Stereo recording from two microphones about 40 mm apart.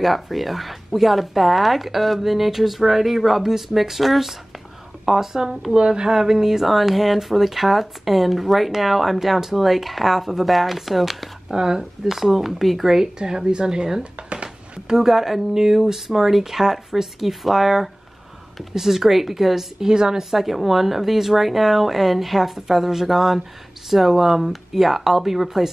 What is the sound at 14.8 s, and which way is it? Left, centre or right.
A woman's voice, centre.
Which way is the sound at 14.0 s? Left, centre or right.
Right.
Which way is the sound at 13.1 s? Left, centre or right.
Centre.